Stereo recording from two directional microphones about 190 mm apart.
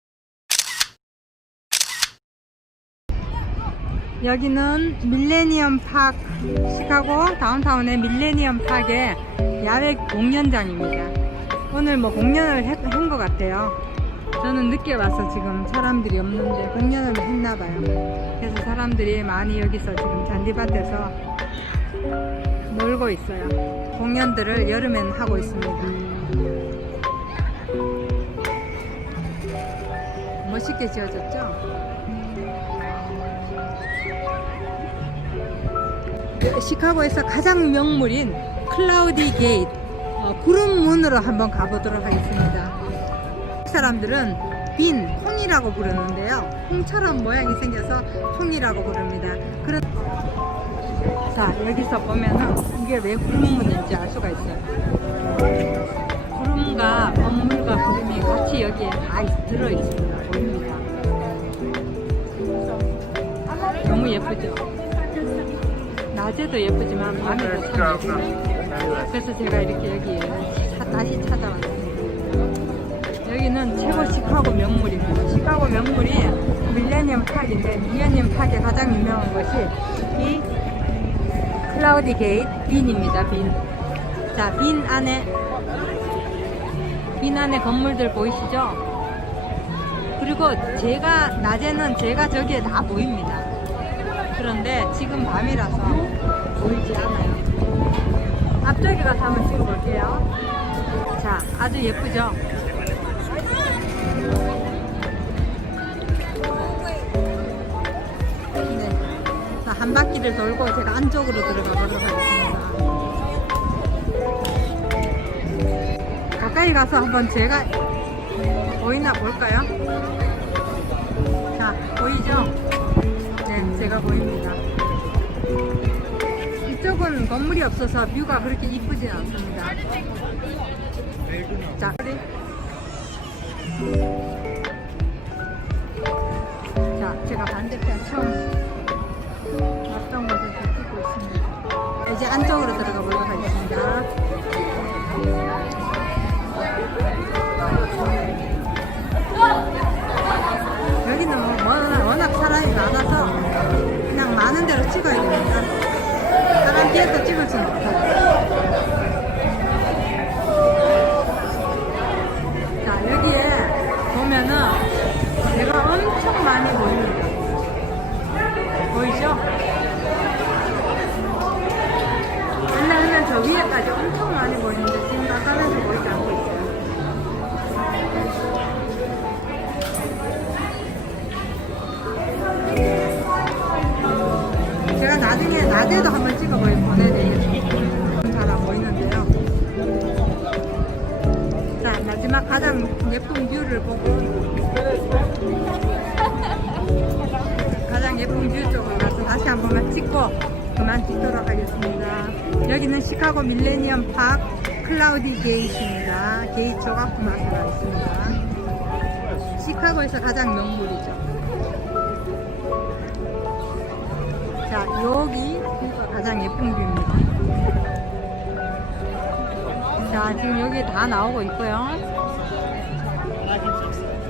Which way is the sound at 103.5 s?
25° left (ahead or behind).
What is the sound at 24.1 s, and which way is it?
Speech, 15° right (ahead or behind).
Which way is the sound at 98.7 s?
10° right (ahead or behind).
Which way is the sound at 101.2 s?
10° right (ahead or behind).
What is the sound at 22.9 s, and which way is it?
Music, 10° right (ahead or behind).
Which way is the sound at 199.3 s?
10° right (ahead or behind).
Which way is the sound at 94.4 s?
5° right (ahead or behind).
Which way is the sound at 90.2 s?
10° right (ahead or behind).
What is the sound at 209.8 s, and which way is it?
Speech, 20° right (ahead or behind).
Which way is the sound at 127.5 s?
15° right (ahead or behind).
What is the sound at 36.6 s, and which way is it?
Speech, 20° right (ahead or behind).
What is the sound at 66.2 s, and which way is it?
Speech, 10° right (ahead or behind).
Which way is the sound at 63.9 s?
5° right (ahead or behind).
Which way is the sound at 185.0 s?
15° right (ahead or behind).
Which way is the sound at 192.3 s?
10° right (ahead or behind).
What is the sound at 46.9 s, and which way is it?
Speech, 20° right (ahead or behind).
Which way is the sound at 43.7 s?
15° right (ahead or behind).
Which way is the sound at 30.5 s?
15° right (ahead or behind).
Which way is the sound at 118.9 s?
15° right (ahead or behind).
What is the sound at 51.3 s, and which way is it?
Speech, 15° right (ahead or behind).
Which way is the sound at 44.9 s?
20° right (ahead or behind).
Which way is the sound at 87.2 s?
10° right (ahead or behind).